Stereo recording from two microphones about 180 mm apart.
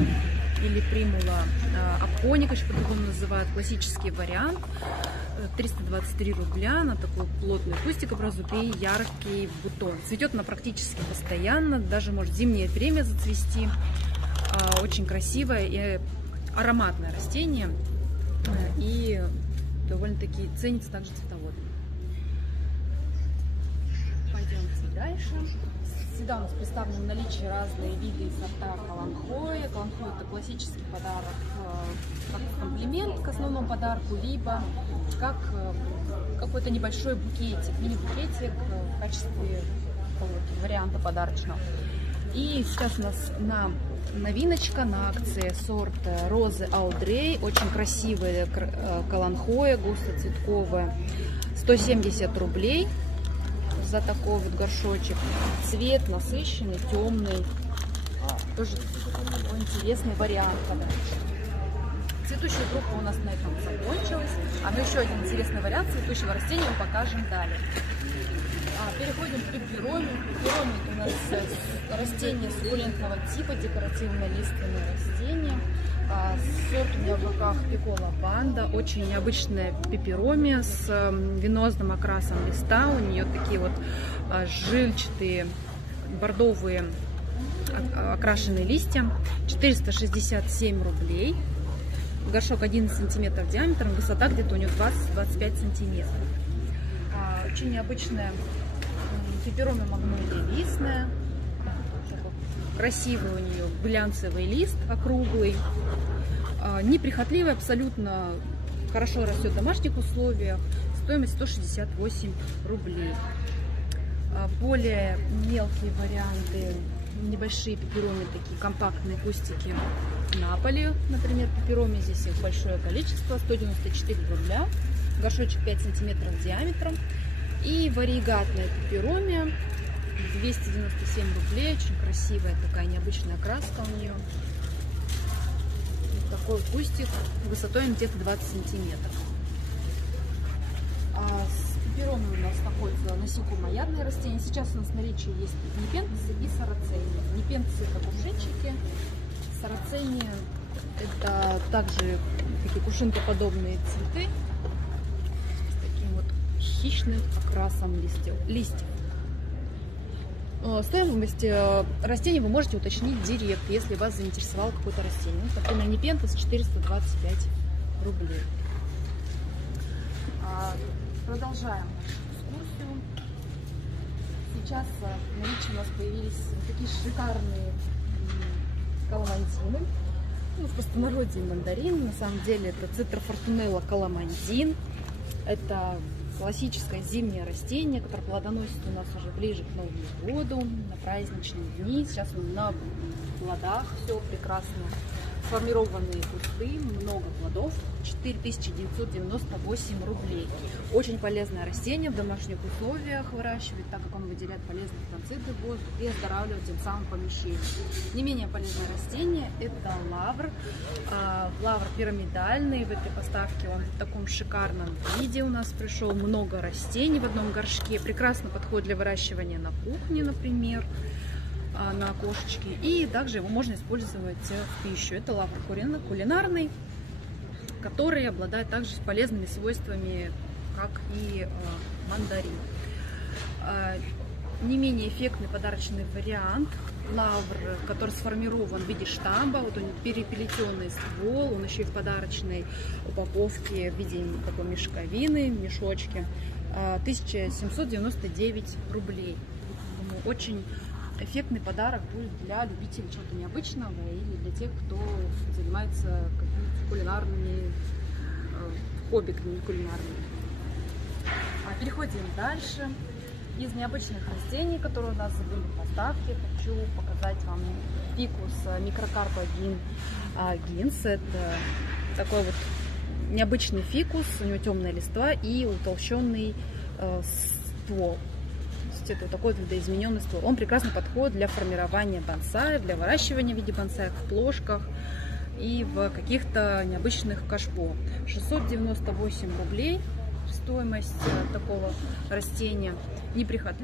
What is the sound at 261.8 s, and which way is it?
Speech, centre (ahead or behind).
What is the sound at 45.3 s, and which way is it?
Speech, 45° right (ahead or behind).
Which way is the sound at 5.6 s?
65° right (ahead or behind).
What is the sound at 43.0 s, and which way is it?
Speech, 50° right (ahead or behind).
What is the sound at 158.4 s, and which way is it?
Speech, 50° right (ahead or behind).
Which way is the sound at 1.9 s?
65° right (ahead or behind).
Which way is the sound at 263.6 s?
10° left (ahead or behind).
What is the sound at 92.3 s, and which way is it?
Speech, 65° right (ahead or behind).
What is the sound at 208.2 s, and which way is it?
Speech, 25° right (ahead or behind).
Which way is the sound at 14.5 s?
80° right.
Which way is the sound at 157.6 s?
45° right (ahead or behind).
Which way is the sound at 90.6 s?
80° right.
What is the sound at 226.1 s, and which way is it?
Speech, 85° right.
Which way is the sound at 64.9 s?
15° right (ahead or behind).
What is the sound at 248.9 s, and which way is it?
Speech, 80° right.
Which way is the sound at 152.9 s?
40° right (ahead or behind).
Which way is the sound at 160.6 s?
40° right (ahead or behind).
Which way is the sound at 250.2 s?
60° right (ahead or behind).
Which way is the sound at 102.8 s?
65° right (ahead or behind).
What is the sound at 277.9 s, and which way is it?
Speech, 45° left (ahead or behind).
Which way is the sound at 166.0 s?
35° right (ahead or behind).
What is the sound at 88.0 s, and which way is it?
A woman's voice, 75° right (ahead or behind).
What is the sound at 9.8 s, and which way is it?
Speech, 60° right (ahead or behind).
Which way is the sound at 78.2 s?
55° right (ahead or behind).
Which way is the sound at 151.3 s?
50° right (ahead or behind).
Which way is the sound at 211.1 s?
60° right (ahead or behind).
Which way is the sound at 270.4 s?
45° left (ahead or behind).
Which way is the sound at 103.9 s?
80° right.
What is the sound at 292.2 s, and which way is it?
Speech, 70° left (ahead or behind).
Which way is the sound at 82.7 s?
70° right (ahead or behind).